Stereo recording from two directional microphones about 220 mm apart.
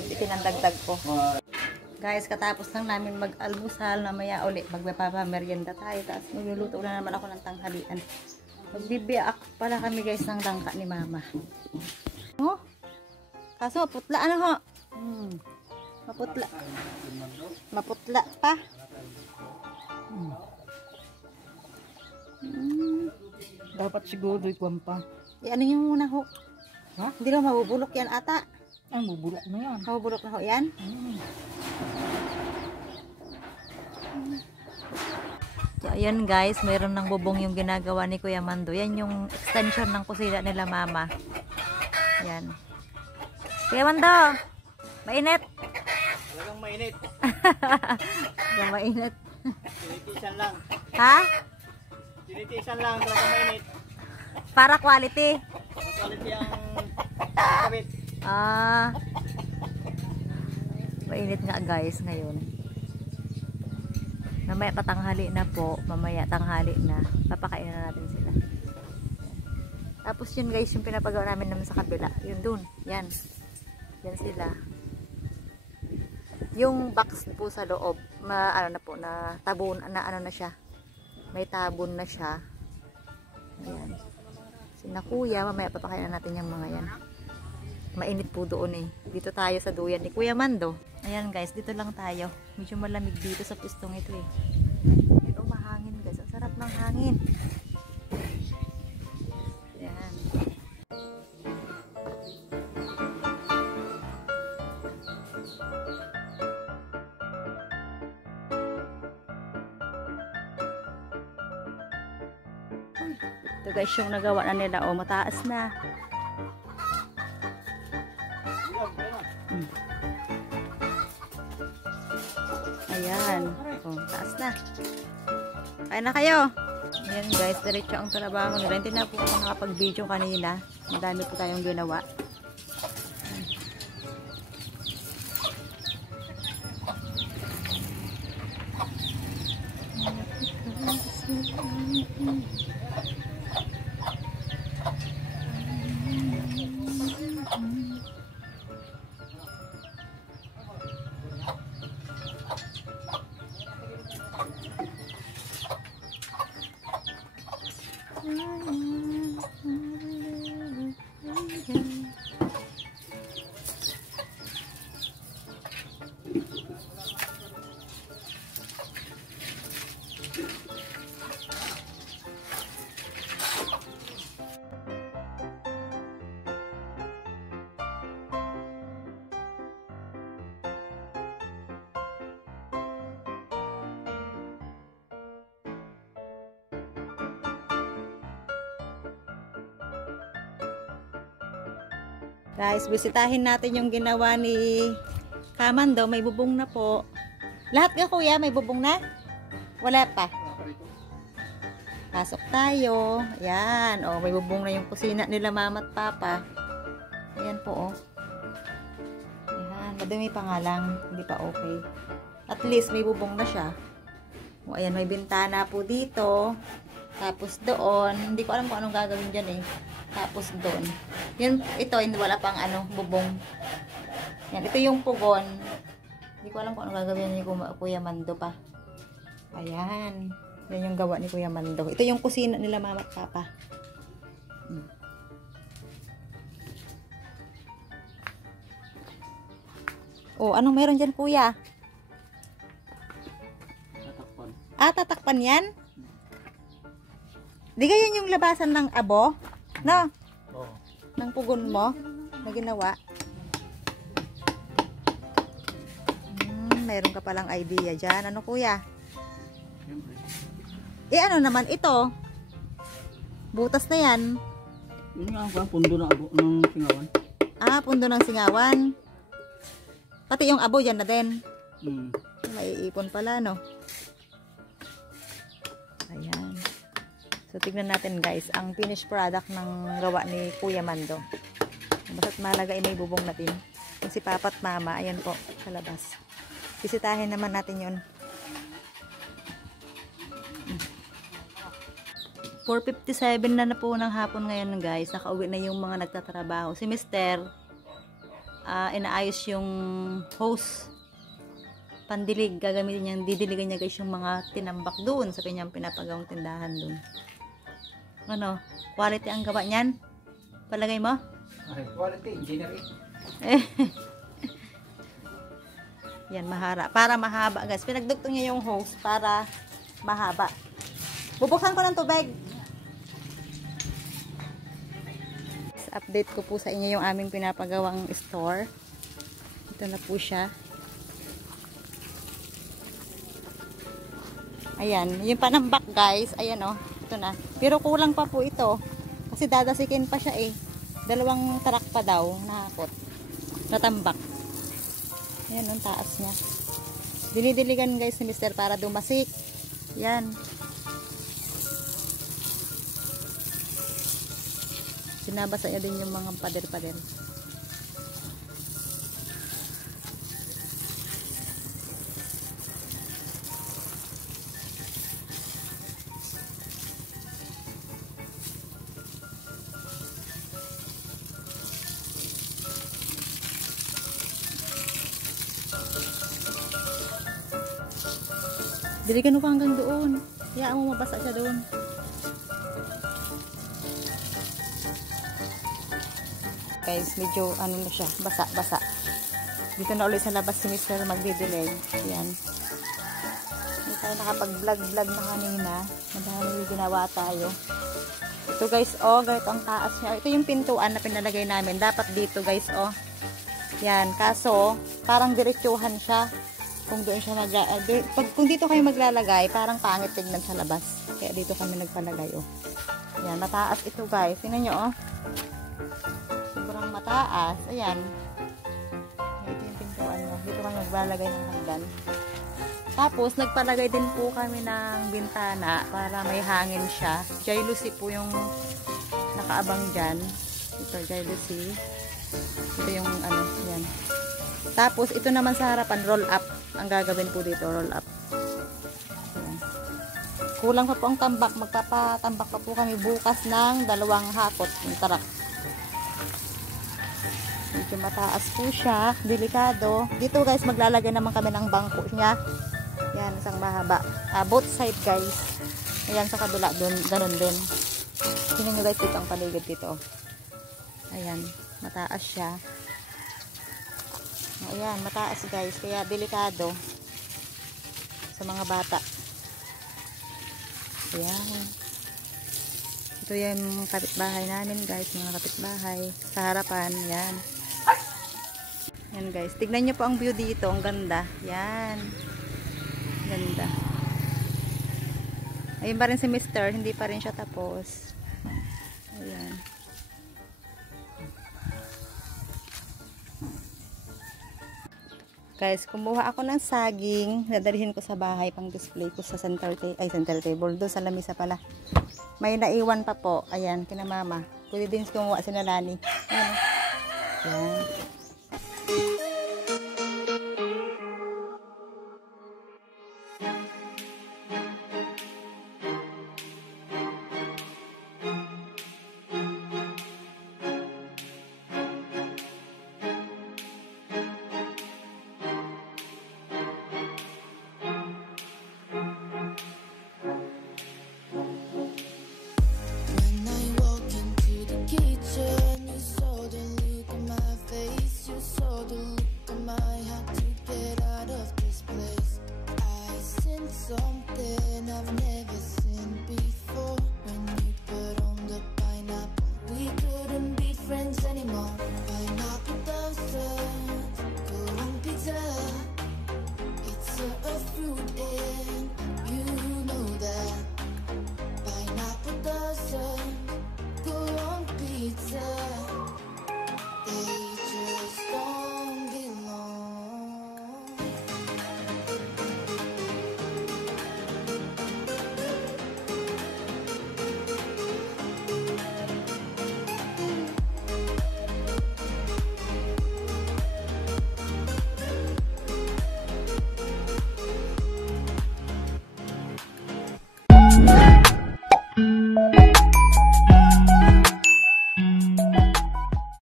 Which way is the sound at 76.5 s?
15° left (ahead or behind).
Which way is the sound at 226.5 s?
5° left (ahead or behind).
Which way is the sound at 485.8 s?
5° left (ahead or behind).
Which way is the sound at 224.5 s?
10° right (ahead or behind).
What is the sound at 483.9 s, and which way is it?
Vehicle, 10° left (ahead or behind).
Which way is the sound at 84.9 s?
15° left (ahead or behind).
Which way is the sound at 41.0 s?
40° right (ahead or behind).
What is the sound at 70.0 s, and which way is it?
Speech, 15° left (ahead or behind).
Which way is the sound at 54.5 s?
10° left (ahead or behind).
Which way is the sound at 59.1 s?
30° left (ahead or behind).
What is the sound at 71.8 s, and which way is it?
Speech, 10° left (ahead or behind).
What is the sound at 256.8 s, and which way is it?
Speech, 15° left (ahead or behind).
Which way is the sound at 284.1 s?
10° left (ahead or behind).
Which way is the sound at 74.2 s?
10° left (ahead or behind).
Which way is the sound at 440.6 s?
15° right (ahead or behind).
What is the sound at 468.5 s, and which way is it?
Speech, 15° right (ahead or behind).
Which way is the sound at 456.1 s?
Centre (ahead or behind).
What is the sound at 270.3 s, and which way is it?
Speech, 20° left (ahead or behind).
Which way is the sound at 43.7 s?
10° left (ahead or behind).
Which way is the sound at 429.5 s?
10° right (ahead or behind).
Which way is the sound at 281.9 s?
20° right (ahead or behind).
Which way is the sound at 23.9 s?
30° right (ahead or behind).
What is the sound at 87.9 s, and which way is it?
Speech, 10° left (ahead or behind).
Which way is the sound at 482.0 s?
50° right (ahead or behind).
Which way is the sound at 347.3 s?
20° right (ahead or behind).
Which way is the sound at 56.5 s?
10° right (ahead or behind).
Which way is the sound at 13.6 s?
Centre (ahead or behind).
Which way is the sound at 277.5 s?
5° left (ahead or behind).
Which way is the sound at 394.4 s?
15° right (ahead or behind).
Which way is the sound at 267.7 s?
15° left (ahead or behind).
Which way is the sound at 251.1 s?
20° left (ahead or behind).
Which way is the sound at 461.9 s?
5° right (ahead or behind).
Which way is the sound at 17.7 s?
15° right (ahead or behind).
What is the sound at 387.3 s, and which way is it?
Speech, 10° right (ahead or behind).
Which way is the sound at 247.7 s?
Centre (ahead or behind).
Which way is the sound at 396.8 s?
10° right (ahead or behind).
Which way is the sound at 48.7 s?
15° left (ahead or behind).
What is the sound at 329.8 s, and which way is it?
Speech, 25° right (ahead or behind).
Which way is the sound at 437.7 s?
5° right (ahead or behind).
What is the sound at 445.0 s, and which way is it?
Speech, 15° right (ahead or behind).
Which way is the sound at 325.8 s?
10° left (ahead or behind).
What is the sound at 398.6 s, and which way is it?
Speech, 10° right (ahead or behind).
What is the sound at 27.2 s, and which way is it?
Speech, 15° right (ahead or behind).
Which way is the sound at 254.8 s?
5° right (ahead or behind).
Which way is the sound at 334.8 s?
5° right (ahead or behind).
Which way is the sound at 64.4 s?
10° left (ahead or behind).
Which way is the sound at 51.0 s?
15° left (ahead or behind).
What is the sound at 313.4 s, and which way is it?
A woman's voice, centre (ahead or behind).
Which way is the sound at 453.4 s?
20° right (ahead or behind).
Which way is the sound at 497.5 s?
30° right (ahead or behind).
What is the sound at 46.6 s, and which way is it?
Speech, 5° right (ahead or behind).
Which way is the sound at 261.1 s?
15° left (ahead or behind).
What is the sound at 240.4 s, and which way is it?
Speech, 25° right (ahead or behind).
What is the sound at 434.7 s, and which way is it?
Speech, 15° right (ahead or behind).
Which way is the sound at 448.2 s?
15° right (ahead or behind).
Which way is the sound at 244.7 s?
20° right (ahead or behind).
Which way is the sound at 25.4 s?
15° right (ahead or behind).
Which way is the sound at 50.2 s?
10° right (ahead or behind).